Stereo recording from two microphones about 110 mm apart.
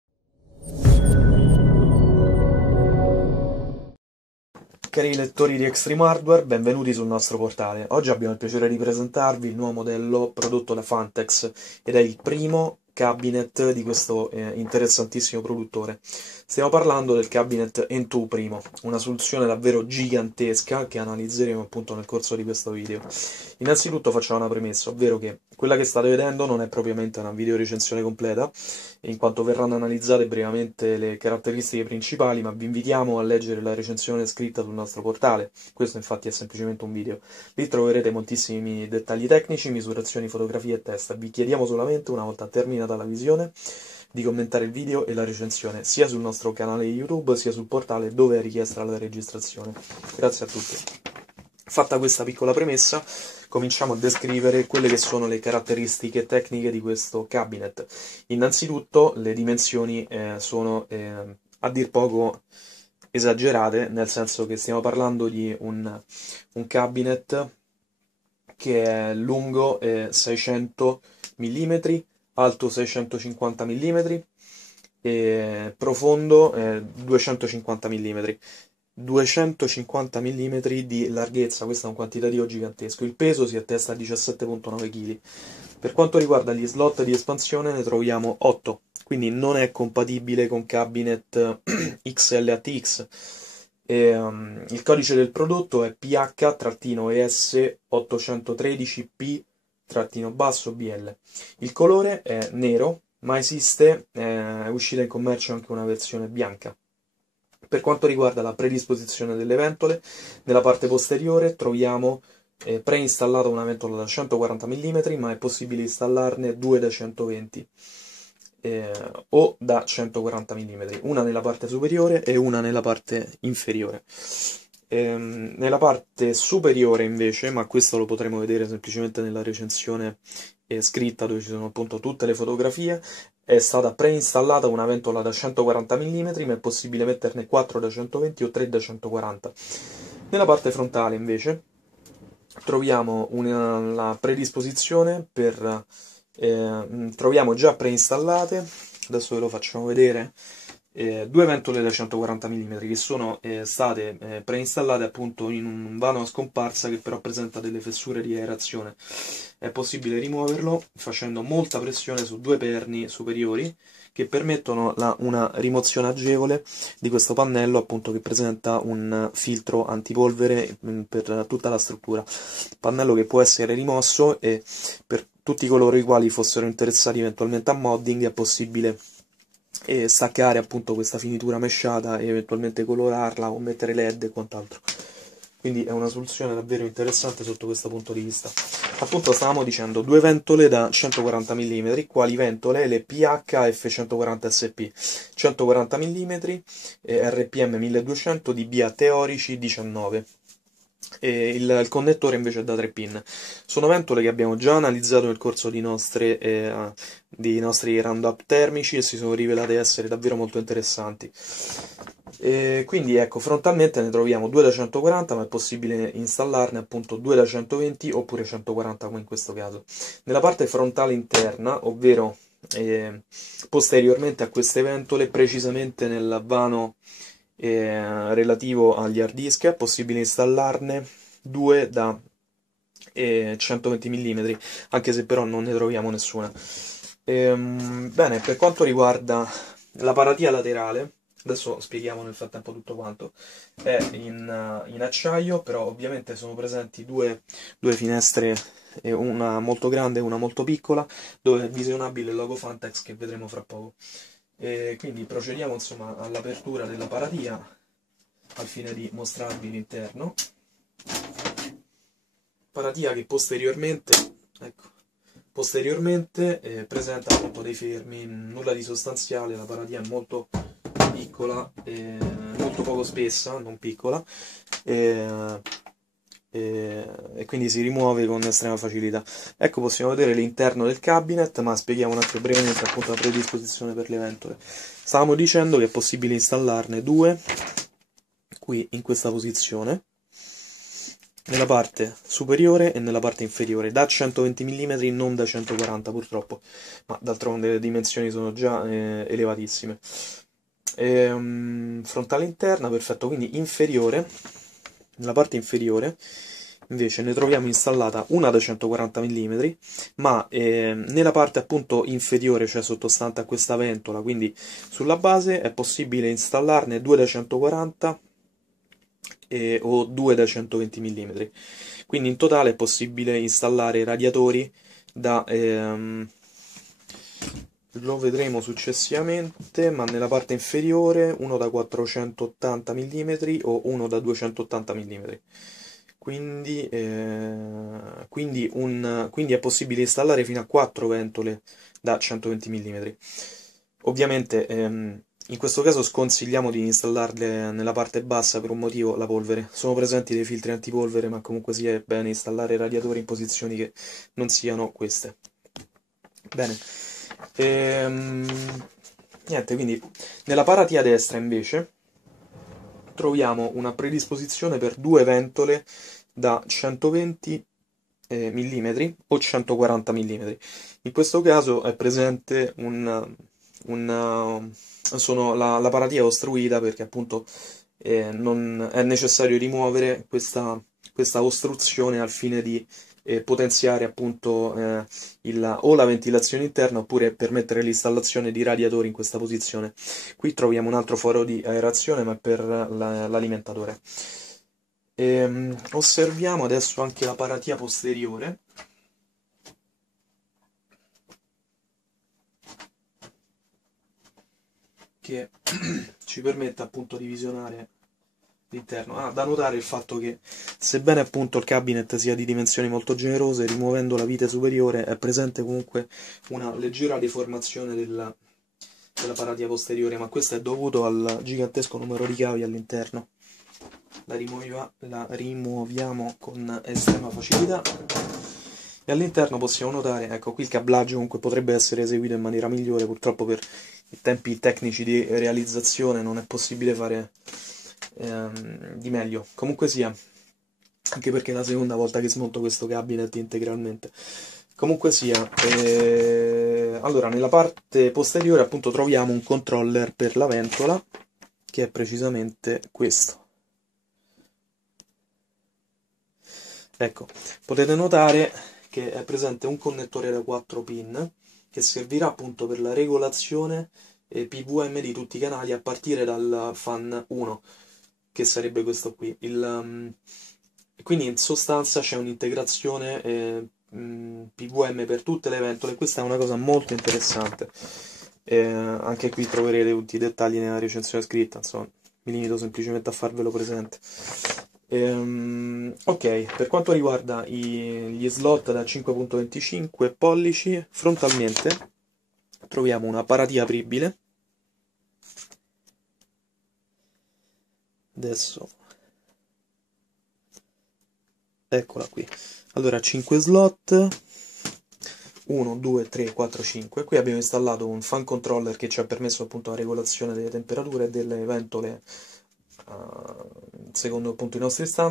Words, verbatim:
Cari lettori di Extreme Hardware, benvenuti sul nostro portale. Oggi abbiamo il piacere di presentarvi il nuovo modello prodotto da Phanteks ed è il primo cabinet di questo eh, interessantissimo produttore. Stiamo parlando del cabinet Entwo Primo, una soluzione davvero gigantesca che analizzeremo appunto nel corso di questo video. Innanzitutto facciamo una premessa, ovvero che quella che state vedendo non è propriamente una video recensione completa, in quanto verranno analizzate brevemente le caratteristiche principali, ma vi invitiamo a leggere la recensione scritta sul nostro portale. Questo infatti è semplicemente un video. Lì troverete moltissimi dettagli tecnici, misurazioni, fotografie e test. Vi chiediamo solamente, una volta terminata la visione, di commentare il video e la recensione sia sul nostro canale YouTube sia sul portale dove è richiesta la registrazione. Grazie a tutti. Fatta questa piccola premessa, cominciamo a descrivere quelle che sono le caratteristiche tecniche di questo cabinet. Innanzitutto le dimensioni eh, sono eh, a dir poco esagerate, nel senso che stiamo parlando di un, un cabinet che è lungo eh, seicento millimetri, alto seicentocinquanta millimetri e profondo eh, duecentocinquanta millimetri. duecentocinquanta millimetri di larghezza, questo è un quantitativo gigantesco. Il peso si attesta a diciassette virgola nove chili. Per quanto riguarda gli slot di espansione ne troviamo otto, quindi non è compatibile con cabinet X L A T X. E, um, il codice del prodotto è P H E S ottocentotredici P basso B L. Il colore è nero, ma esiste, eh, è uscita in commercio anche una versione bianca. Per quanto riguarda la predisposizione delle ventole, nella parte posteriore troviamo eh, preinstallata una ventola da centoquaranta millimetri, ma è possibile installarne due da centoventi eh, o da centoquaranta millimetri, una nella parte superiore e una nella parte inferiore. Ehm, nella parte superiore invece, ma questo lo potremo vedere semplicemente nella recensione eh, scritta dove ci sono appunto tutte le fotografie, è stata preinstallata una ventola da centoquaranta millimetri, ma è possibile metterne quattro da centoventi o tre da centoquaranta. Nella parte frontale invece troviamo una, la predisposizione per eh, troviamo già preinstallate, adesso ve lo facciamo vedere, eh, due ventole da centoquaranta millimetri che sono eh, state eh, preinstallate appunto in un vano a scomparsa che però presenta delle fessure di aerazione. È possibile rimuoverlo facendo molta pressione su due perni superiori che permettono la, una rimozione agevole di questo pannello appunto che presenta un filtro antipolvere per tutta la struttura. Pannello che può essere rimosso e per tutti coloro i quali fossero interessati eventualmente a modding è possibile e staccare appunto questa finitura mesciata e eventualmente colorarla o mettere led e quant'altro. Quindi è una soluzione davvero interessante sotto questo punto di vista. Appunto stavamo dicendo due ventole da centoquaranta millimetri, quali ventole? Le P H F centoquaranta S P, centoquaranta millimetri, eh, R P M milleduecento, D B A teorici diciannove. E il, il connettore invece è da tre pin. Sono ventole che abbiamo già analizzato nel corso di nostre, eh, dei nostri roundup termici e si sono rivelate essere davvero molto interessanti. E quindi ecco, frontalmente ne troviamo due da centoquaranta, ma è possibile installarne appunto due da centoventi oppure centoquaranta come in questo caso. Nella parte frontale interna, ovvero eh, posteriormente a queste ventole, precisamente nel vano eh, relativo agli hard disk, è possibile installarne due da eh, centoventi millimetri, anche se però non ne troviamo nessuna. Ehm, bene, per quanto riguarda la paratia laterale, adesso spieghiamo nel frattempo tutto quanto. È in, in acciaio, però ovviamente sono presenti due, due finestre, una molto grande e una molto piccola, dove è visionabile il logo Phanteks che vedremo fra poco. E quindi procediamo insomma all'apertura della paratia al fine di mostrarvi l'interno. paratia che posteriormente, ecco, posteriormente eh, presenta appunto dei fermi, nulla di sostanziale. La paratia è molto piccola, eh, molto poco spessa, non piccola, eh, eh, e quindi si rimuove con estrema facilità. Ecco, possiamo vedere l'interno del cabinet, ma spieghiamo un attimo brevemente appunto la predisposizione per le ventole. Stavamo dicendo che è possibile installarne due qui in questa posizione, nella parte superiore e nella parte inferiore, da centoventi millimetri, non da centoquaranta purtroppo, ma d'altronde le dimensioni sono già eh, elevatissime. E, um, frontale interna, perfetto. Quindi inferiore, nella parte inferiore invece ne troviamo installata una da centoquaranta millimetri, ma eh, nella parte appunto inferiore, cioè sottostante a questa ventola, quindi sulla base, è possibile installarne due da centoquaranta e, o due da centoventi millimetri. Quindi in totale è possibile installare radiatori da... Ehm, lo vedremo successivamente, ma nella parte inferiore uno da quattrocentottanta millimetri o uno da duecentottanta millimetri. Quindi, eh, quindi, un, quindi è possibile installare fino a quattro ventole da centoventi millimetri. Ovviamente ehm, in questo caso sconsigliamo di installarle nella parte bassa per un motivo: la polvere. Sono presenti dei filtri antipolvere, ma comunque sia è bene installare radiatori in posizioni che non siano queste. Bene. Ehm, niente, quindi nella paratia destra invece troviamo una predisposizione per due ventole da centoventi millimetri o centoquaranta millimetri. In questo caso è presente un, un sono, la, la paratia è ostruita perché appunto eh, non è necessario rimuovere questa, questa ostruzione al fine di E potenziare appunto eh, il, o la ventilazione interna oppure permettere l'installazione di radiatori in questa posizione. Qui troviamo un altro foro di aerazione, ma per l'alimentatore. E, osserviamo adesso anche la paratia posteriore. Che ci permette appunto di visionare l'interno. Ah, da notare il fatto che, sebbene appunto il cabinet sia di dimensioni molto generose, rimuovendo la vite superiore è presente comunque una leggera deformazione della, della paratia posteriore, ma questo è dovuto al gigantesco numero di cavi all'interno. La, la rimuoviamo con estrema facilità e all'interno possiamo notare, ecco qui il cablaggio comunque potrebbe essere eseguito in maniera migliore, purtroppo per i tempi tecnici di realizzazione non è possibile fare Ehm, di meglio. Comunque sia, anche perché è la seconda volta che smonto questo cabinet integralmente. Comunque sia, eh, allora nella parte posteriore appunto troviamo un controller per la ventola, che è precisamente questo. Ecco, potete notare che è presente un connettore da quattro pin che servirà appunto per la regolazione eh, P V M di tutti i canali a partire dal fan uno, che sarebbe questo qui. Il, um, quindi in sostanza c'è un'integrazione eh, P V M per tutte le ventole. Questa è una cosa molto interessante. Eh, anche qui troverete tutti i dettagli nella recensione scritta, insomma, mi limito semplicemente a farvelo presente. Ehm, ok, per quanto riguarda i, gli slot da cinque virgola venticinque pollici, frontalmente troviamo una paratia apribile. Adesso eccola qui. Allora, cinque slot, uno, due, tre, quattro, cinque. Qui abbiamo installato un fan controller che ci ha permesso appunto la regolazione delle temperature e delle ventole uh, secondo appunto i nostri standard.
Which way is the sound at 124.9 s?
60° right (ahead or behind).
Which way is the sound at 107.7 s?
30° right (ahead or behind).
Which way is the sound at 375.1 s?
40° right (ahead or behind).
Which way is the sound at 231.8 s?
35° right (ahead or behind).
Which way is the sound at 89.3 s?
40° right (ahead or behind).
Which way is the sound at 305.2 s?
40° right (ahead or behind).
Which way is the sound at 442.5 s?
55° right (ahead or behind).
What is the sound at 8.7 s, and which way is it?
Speech, 25° right (ahead or behind).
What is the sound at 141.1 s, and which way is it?
Speech, 20° right (ahead or behind).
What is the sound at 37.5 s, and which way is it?
Speech, 30° right (ahead or behind).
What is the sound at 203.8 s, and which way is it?
Speech, 45° right (ahead or behind).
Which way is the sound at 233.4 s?
25° right (ahead or behind).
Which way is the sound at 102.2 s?
25° right (ahead or behind).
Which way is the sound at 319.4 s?
40° right (ahead or behind).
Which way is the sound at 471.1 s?
20° right (ahead or behind).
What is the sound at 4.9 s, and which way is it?
Speech, 40° right (ahead or behind).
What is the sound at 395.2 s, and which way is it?
Speech, 20° right (ahead or behind).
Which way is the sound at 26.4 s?
35° right (ahead or behind).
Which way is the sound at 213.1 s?
35° right (ahead or behind).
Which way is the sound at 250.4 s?
20° right (ahead or behind).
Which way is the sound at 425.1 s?
10° right (ahead or behind).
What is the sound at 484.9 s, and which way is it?
Speech, 30° right (ahead or behind).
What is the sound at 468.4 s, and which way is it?
Speech, 20° right (ahead or behind).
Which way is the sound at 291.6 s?
40° right (ahead or behind).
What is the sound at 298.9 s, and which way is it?
Speech, 35° right (ahead or behind).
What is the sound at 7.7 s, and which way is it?
Speech, 40° right (ahead or behind).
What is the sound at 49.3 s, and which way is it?
Speech, 15° right (ahead or behind).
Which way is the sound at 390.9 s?
25° right (ahead or behind).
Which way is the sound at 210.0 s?
25° right (ahead or behind).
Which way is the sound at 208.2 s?
40° right (ahead or behind).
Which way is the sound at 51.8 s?
20° right (ahead or behind).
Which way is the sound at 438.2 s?
25° right (ahead or behind).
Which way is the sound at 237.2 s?
35° right (ahead or behind).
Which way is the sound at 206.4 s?
50° right (ahead or behind).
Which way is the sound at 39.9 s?
25° right (ahead or behind).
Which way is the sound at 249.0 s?
40° right (ahead or behind).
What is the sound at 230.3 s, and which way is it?
Speech, 35° right (ahead or behind).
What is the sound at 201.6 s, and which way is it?
Speech, 30° right (ahead or behind).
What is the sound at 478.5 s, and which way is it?
Speech, 35° right (ahead or behind).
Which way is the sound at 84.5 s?
25° right (ahead or behind).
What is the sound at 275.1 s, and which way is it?
Speech, 55° right (ahead or behind).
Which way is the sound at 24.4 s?
40° right (ahead or behind).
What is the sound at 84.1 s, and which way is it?
Speech, 10° right (ahead or behind).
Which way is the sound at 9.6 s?
30° right (ahead or behind).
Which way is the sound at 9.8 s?
40° right (ahead or behind).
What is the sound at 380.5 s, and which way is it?
Speech, 25° right (ahead or behind).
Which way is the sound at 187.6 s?
45° right (ahead or behind).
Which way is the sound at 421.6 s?
50° right (ahead or behind).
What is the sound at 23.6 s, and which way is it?
Speech, 30° right (ahead or behind).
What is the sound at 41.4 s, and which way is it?
Speech, 25° right (ahead or behind).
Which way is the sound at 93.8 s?
35° right (ahead or behind).